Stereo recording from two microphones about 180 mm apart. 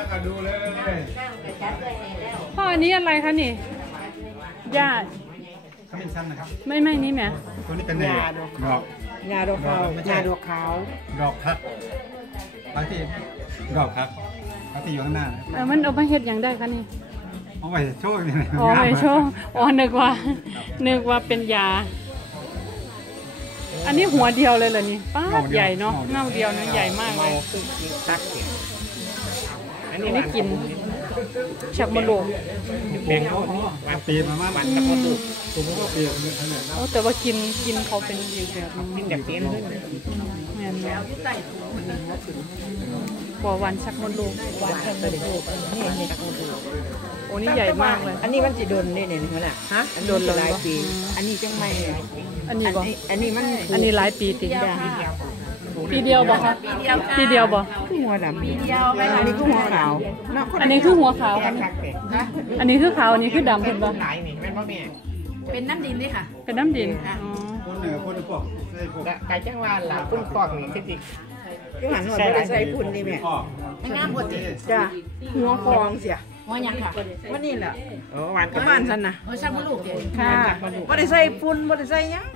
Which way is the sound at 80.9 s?
60° left (ahead or behind).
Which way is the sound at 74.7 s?
55° left (ahead or behind).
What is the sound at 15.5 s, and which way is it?
A woman's voice, 15° right (ahead or behind).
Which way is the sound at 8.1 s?
30° left (ahead or behind).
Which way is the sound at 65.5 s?
60° right (ahead or behind).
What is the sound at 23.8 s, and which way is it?
Speech, 10° right (ahead or behind).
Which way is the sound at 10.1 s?
50° left (ahead or behind).